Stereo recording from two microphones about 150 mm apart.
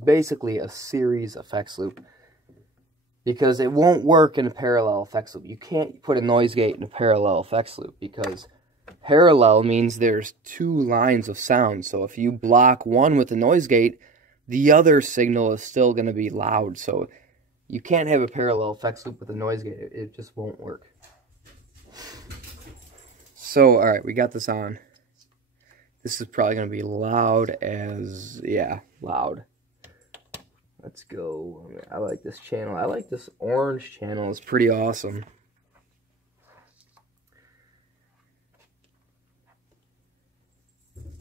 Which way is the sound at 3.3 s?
25° right (ahead or behind).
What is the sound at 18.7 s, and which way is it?
Speech, 25° right (ahead or behind).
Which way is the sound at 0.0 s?
20° right (ahead or behind).